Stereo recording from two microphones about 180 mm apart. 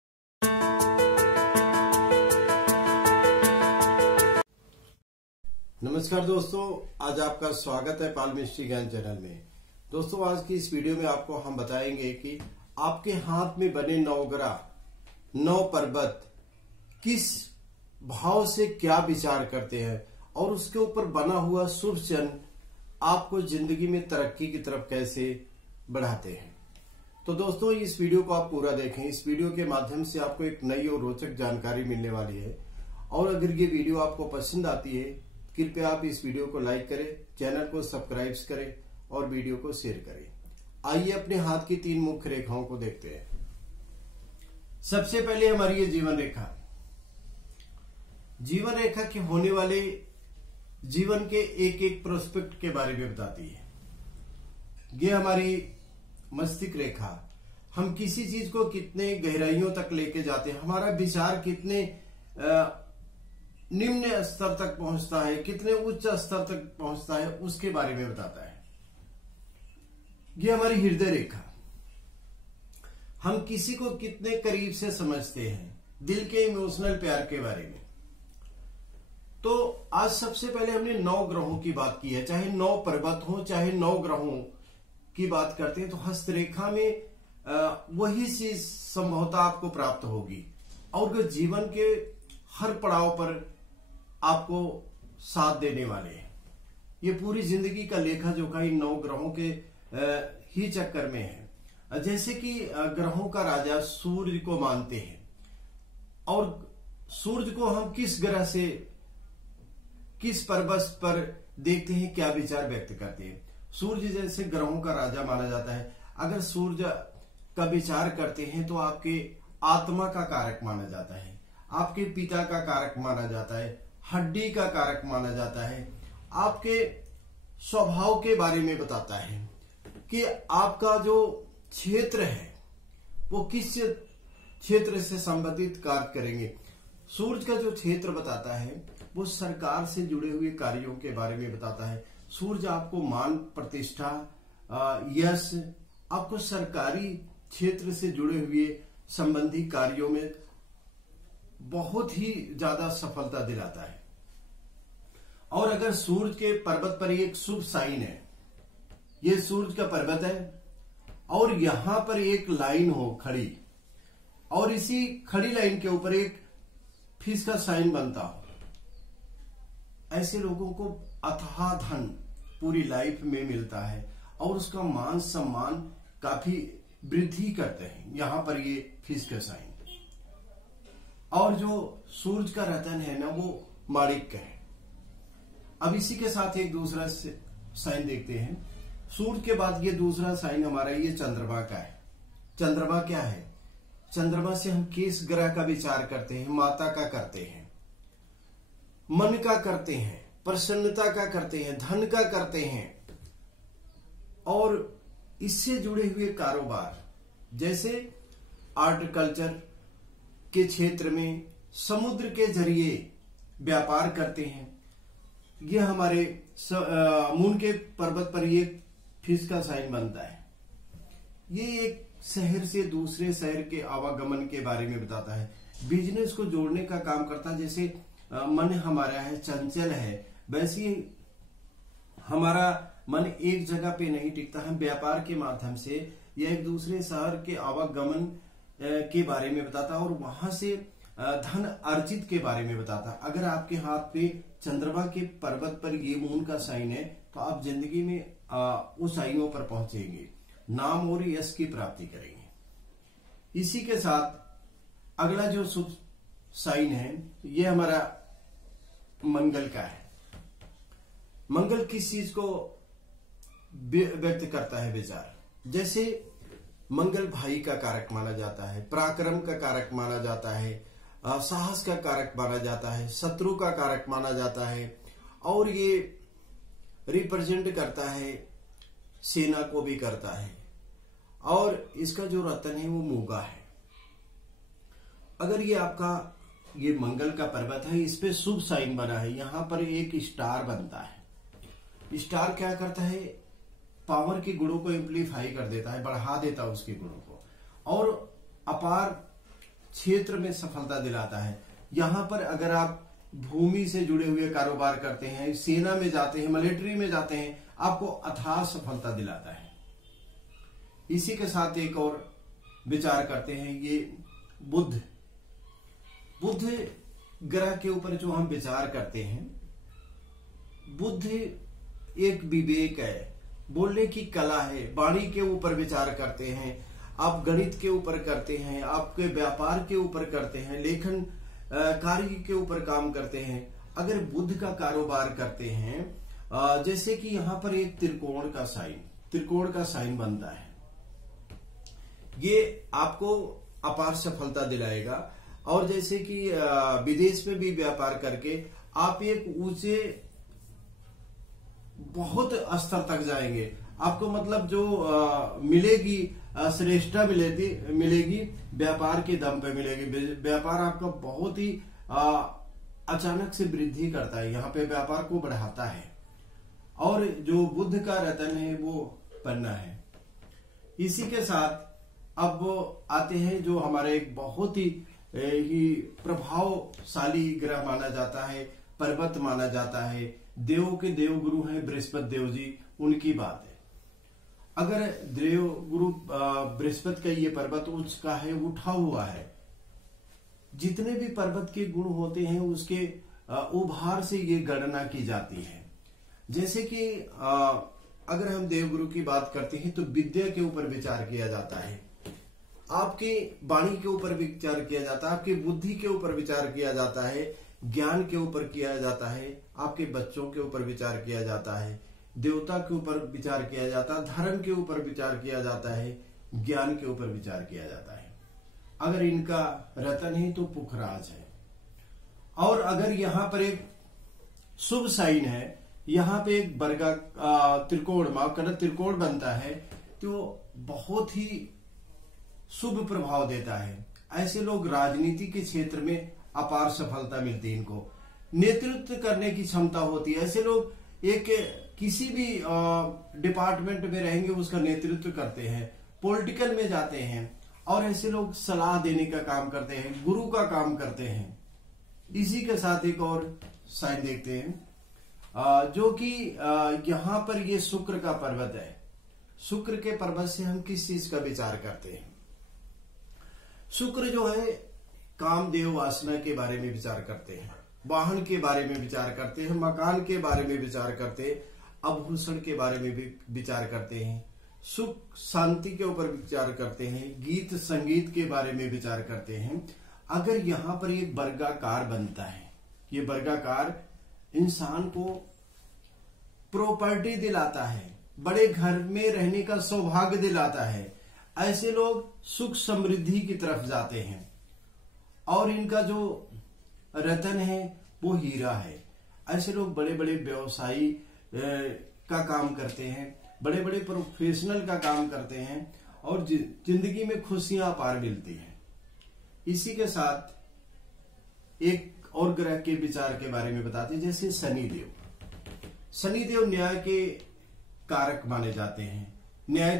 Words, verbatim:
नमस्कार दोस्तों, आज आपका स्वागत है पाल मिस्ट्री ज्ञान चैनल में। दोस्तों, आज की इस वीडियो में आपको हम बताएंगे कि आपके हाथ में बने नवग्रह नौ पर्वत किस भाव से क्या विचार करते हैं और उसके ऊपर बना हुआ शुभ चिन्ह आपको जिंदगी में तरक्की की तरफ कैसे बढ़ाते हैं। तो दोस्तों, इस वीडियो को आप पूरा देखें। इस वीडियो के माध्यम से आपको एक नई और रोचक जानकारी मिलने वाली है। और अगर ये वीडियो आपको पसंद आती है, कृपया आप इस वीडियो को लाइक करें, चैनल को सब्सक्राइब करें और वीडियो को शेयर करें। आइए अपने हाथ की तीन मुख्य रेखाओं को देखते हैं। सबसे पहले हमारी ये जीवन रेखा। जीवन रेखा के होने वाले जीवन के एक एक प्रोस्पेक्ट के बारे में बताती है। ये हमारी मस्तिष्क रेखा, हम किसी चीज को कितने गहराइयों तक लेके जाते हैं, हमारा विचार कितने आ, निम्न स्तर तक पहुंचता है, कितने उच्च स्तर तक पहुंचता है, उसके बारे में बताता है। ये हमारी हृदय रेखा, हम किसी को कितने करीब से समझते हैं, दिल के इमोशनल प्यार के बारे में। तो आज सबसे पहले हमने नौ ग्रहों की बात की है, चाहे नौ पर्वत हो चाहे नौ ग्रहों की बात करते हैं तो हस्तरेखा में आ, वही चीज संभवतः आपको प्राप्त होगी और जीवन के हर पड़ाव पर आपको साथ देने वाले हैं। ये पूरी जिंदगी का लेखा जोखा इन नौ ग्रहों के ही चक्कर में है। जैसे कि ग्रहों का राजा सूर्य को मानते हैं और सूर्य को हम किस ग्रह से किस पर्वत पर देखते हैं, क्या विचार व्यक्त करते हैं। सूर्य जैसे ग्रहों का राजा माना जाता है। अगर सूर्य का विचार करते हैं तो आपके आत्मा का कारक माना जाता है, आपके पिता का कारक माना जाता है, हड्डी का कारक माना जाता है, आपके स्वभाव के बारे में बताता है कि आपका जो क्षेत्र है वो किस क्षेत्र से संबंधित कार्य करेंगे। सूर्य का जो क्षेत्र बताता है वो सरकार से जुड़े हुए कार्यों के बारे में बताता है। सूर्य आपको मान प्रतिष्ठा, यश, आपको सरकारी क्षेत्र से जुड़े हुए संबंधी कार्यों में बहुत ही ज्यादा सफलता दिलाता है। और अगर सूर्य के पर्वत पर एक शुभ साइन है, ये सूर्य का पर्वत है और यहां पर एक लाइन हो खड़ी और इसी खड़ी लाइन के ऊपर एक फिश का साइन बनता हो, ऐसे लोगों को अथाह धन पूरी लाइफ में मिलता है और उसका मान सम्मान काफी वृद्धि करते हैं। यहां पर ये फिश का साइन और जो सूरज का रतन है ना, वो माणिक्य है। अब इसी के साथ एक दूसरा साइन देखते हैं। सूर्य के बाद ये दूसरा साइन हमारा ये चंद्रमा का है। चंद्रमा क्या है? चंद्रमा से हम किस ग्रह का विचार करते हैं? माता का करते हैं, मन का करते हैं, प्रसन्नता का करते हैं, धन का करते हैं और इससे जुड़े हुए कारोबार जैसे आर्ट कल्चर के क्षेत्र में समुद्र के जरिए व्यापार करते हैं। ये हमारे मून के पर्वत पर ये फिश का साइन बनता है। ये एक शहर से दूसरे शहर के आवागमन के बारे में बताता है, बिजनेस को जोड़ने का काम करता है। जैसे मन हमारा है चंचल है, वैसे ही हमारा मन एक जगह पे नहीं टिकता है। व्यापार के माध्यम से या एक दूसरे शहर के आवागमन के बारे में बताता है और वहां से धन अर्जित के बारे में बताता है। अगर आपके हाथ पे चंद्रमा के पर्वत पर ये मून का साइन है तो आप जिंदगी में ऊंचाइयों पर पहुंचेंगे, नाम और यश की प्राप्ति करेंगे। इसी के साथ अगला जो शुभ साइन है ये हमारा मंगल का है। मंगल किस चीज को व्यक्त करता है विचार। जैसे मंगल भाई का कारक माना जाता है, पराक्रम का कारक माना जाता है, साहस का कारक माना जाता है, शत्रु का कारक माना जाता है, और ये रिप्रेजेंट करता है सेना को भी करता है। और इसका जो रत्न है वो मूंगा है। अगर ये आपका ये मंगल का पर्वत है, इस पे शुभ साइन बना है, यहां पर एक स्टार बनता है। स्टार क्या करता है, पावर के गुणों को एम्प्लीफाई कर देता है, बढ़ा देता है उसके गुणों को, और अपार क्षेत्र में सफलता दिलाता है। यहां पर अगर आप भूमि से जुड़े हुए कारोबार करते हैं, सेना में जाते हैं, मिलिट्री में जाते हैं, आपको अथाह सफलता दिलाता है। इसी के साथ एक और विचार करते हैं, ये बुध बुध ग्रह के ऊपर जो हम विचार करते हैं, बुध एक विवेक है, बोलने की कला है, वाणी के ऊपर विचार करते हैं, आप गणित के ऊपर करते हैं, आपके व्यापार के ऊपर करते हैं, लेखन कार्य के ऊपर काम करते हैं। अगर बुध का कारोबार करते हैं, जैसे कि यहां पर एक त्रिकोण का साइन त्रिकोण का साइन बनता है, ये आपको अपार सफलता दिलाएगा। और जैसे कि विदेश में भी व्यापार करके आप एक ऊंचे बहुत स्तर तक जाएंगे, आपको मतलब जो आ, मिलेगी श्रेष्ठता मिलेगी मिलेगी व्यापार के दम पे मिलेगी। व्यापार आपका बहुत ही आ, अचानक से वृद्धि करता है, यहाँ पे व्यापार को बढ़ाता है। और जो बुध का रत्न है वो पन्ना है। इसी के साथ अब आते हैं जो हमारे एक बहुत ही ही प्रभावशाली ग्रह माना जाता है, पर्वत माना जाता है, देवों के देव गुरु हैं बृहस्पति देव जी, उनकी बात है। अगर देव गुरु बृहस्पति का ये पर्वत उच्च का है, उठा हुआ है, जितने भी पर्वत के गुण होते हैं उसके उभार से ये गणना की जाती है। जैसे कि अगर हम देवगुरु की बात करते हैं तो विद्या के ऊपर विचार किया जाता है, आपकी वाणी के ऊपर विचार किया जाता है, आपकी बुद्धि के ऊपर विचार किया जाता है, ज्ञान के ऊपर किया जाता है, आपके बच्चों के ऊपर विचार किया जाता है, देवता के ऊपर विचार किया जाता है, धर्म के ऊपर विचार किया जाता है, ज्ञान के ऊपर विचार किया जाता है। अगर इनका रत्न है तो पुखराज है। और अगर यहाँ पर एक शुभ साइन है, यहाँ पे एक वर्गा त्रिकोण माफ करना त्रिकोण बनता है, तो बहुत ही शुभ प्रभाव देता है। ऐसे लोग राजनीति के क्षेत्र में अपार सफलता मिलती है, इनको नेतृत्व करने की क्षमता होती है। ऐसे लोग एक किसी भी डिपार्टमेंट में रहेंगे उसका नेतृत्व करते हैं, पॉलिटिकल में जाते हैं, और ऐसे लोग सलाह देने का काम करते हैं, गुरु का काम करते हैं। इसी के साथ एक और साइन देखते हैं, जो कि यहां पर ये शुक्र का पर्वत है। शुक्र के पर्वत से हम किस चीज का विचार करते हैं? शुक्र जो है कामदेव वासना के बारे में विचार करते हैं, वाहन के बारे में विचार करते हैं, मकान के बारे में विचार करते हैं, आभूषण के बारे में भी विचार करते हैं, सुख शांति के ऊपर विचार करते हैं, गीत संगीत के बारे में विचार करते हैं। अगर यहाँ पर एक वर्गाकार बनता है, ये वर्गाकार इंसान को प्रॉपर्टी दिलाता है, बड़े घर में रहने का सौभाग्य दिलाता है। ऐसे लोग सुख समृद्धि की तरफ जाते हैं। और इनका जो रत्न है वो हीरा है। ऐसे लोग बड़े बड़े व्यवसायी का काम करते हैं, बड़े बड़े प्रोफेशनल का काम करते हैं, और जिंदगी में खुशियां अपार मिलती हैं। इसी के साथ एक और ग्रह के विचार के बारे में बताते हैं, जैसे शनिदेव। शनिदेव न्याय के कारक माने जाते हैं, न्याय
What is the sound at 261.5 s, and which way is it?
Speech, 15° right (ahead or behind).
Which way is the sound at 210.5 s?
15° right (ahead or behind).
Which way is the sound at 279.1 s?
20° right (ahead or behind).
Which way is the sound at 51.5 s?
10° right (ahead or behind).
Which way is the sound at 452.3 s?
10° right (ahead or behind).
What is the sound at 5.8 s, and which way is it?
A man's voice, 20° right (ahead or behind).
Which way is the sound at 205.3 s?
15° right (ahead or behind).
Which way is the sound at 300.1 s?
10° right (ahead or behind).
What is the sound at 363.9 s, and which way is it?
A man's voice, 10° right (ahead or behind).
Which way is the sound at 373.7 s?
10° right (ahead or behind).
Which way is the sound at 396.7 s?
10° right (ahead or behind).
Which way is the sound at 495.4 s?
10° right (ahead or behind).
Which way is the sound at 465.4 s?
15° right (ahead or behind).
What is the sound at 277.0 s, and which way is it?
Speech, 20° right (ahead or behind).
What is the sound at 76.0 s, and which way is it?
Speech, 10° right (ahead or behind).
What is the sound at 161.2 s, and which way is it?
Speech, 10° right (ahead or behind).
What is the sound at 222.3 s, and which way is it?
Speech, 10° right (ahead or behind).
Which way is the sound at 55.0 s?
10° right (ahead or behind).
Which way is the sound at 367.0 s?
10° right (ahead or behind).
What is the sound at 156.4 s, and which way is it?
Speech, 15° right (ahead or behind).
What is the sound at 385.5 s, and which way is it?
Speech, 10° right (ahead or behind).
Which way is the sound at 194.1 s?
10° right (ahead or behind).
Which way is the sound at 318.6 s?
15° right (ahead or behind).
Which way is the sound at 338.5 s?
10° right (ahead or behind).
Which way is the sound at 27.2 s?
15° right (ahead or behind).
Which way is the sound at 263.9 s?
15° right (ahead or behind).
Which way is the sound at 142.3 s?
10° right (ahead or behind).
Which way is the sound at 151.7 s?
10° right (ahead or behind).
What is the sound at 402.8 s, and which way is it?
Speech, 25° right (ahead or behind).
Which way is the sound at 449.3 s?
10° right (ahead or behind).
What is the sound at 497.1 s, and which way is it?
A man's voice, 10° right (ahead or behind).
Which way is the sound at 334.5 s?
10° right (ahead or behind).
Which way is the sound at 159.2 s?
10° right (ahead or behind).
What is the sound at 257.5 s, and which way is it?
Speech, 10° right (ahead or behind).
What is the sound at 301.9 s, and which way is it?
A man's voice, 10° right (ahead or behind).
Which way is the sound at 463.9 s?
15° right (ahead or behind).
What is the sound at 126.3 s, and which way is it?
Speech, 15° right (ahead or behind).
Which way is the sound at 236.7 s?
15° right (ahead or behind).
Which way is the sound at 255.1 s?
10° right (ahead or behind).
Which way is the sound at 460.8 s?
15° right (ahead or behind).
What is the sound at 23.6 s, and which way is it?
A man's voice, 15° right (ahead or behind).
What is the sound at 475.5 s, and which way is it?
Speech, 15° right (ahead or behind).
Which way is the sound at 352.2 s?
10° right (ahead or behind).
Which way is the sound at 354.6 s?
10° right (ahead or behind).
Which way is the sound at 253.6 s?
10° right (ahead or behind).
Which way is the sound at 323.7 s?
10° right (ahead or behind).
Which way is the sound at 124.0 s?
10° right (ahead or behind).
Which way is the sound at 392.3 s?
10° right (ahead or behind).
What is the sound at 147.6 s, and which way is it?
Speech, 10° right (ahead or behind).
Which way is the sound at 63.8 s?
10° right (ahead or behind).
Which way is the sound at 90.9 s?
15° right (ahead or behind).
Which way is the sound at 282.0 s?
15° right (ahead or behind).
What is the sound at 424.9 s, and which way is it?
Speech, 10° right (ahead or behind).